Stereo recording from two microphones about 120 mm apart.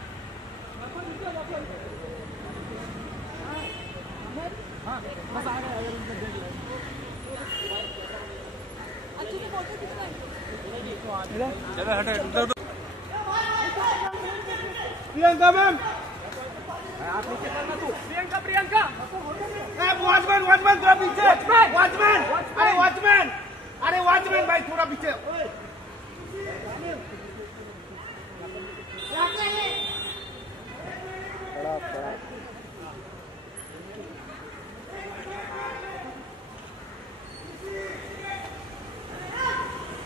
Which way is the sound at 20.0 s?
25° right (ahead or behind).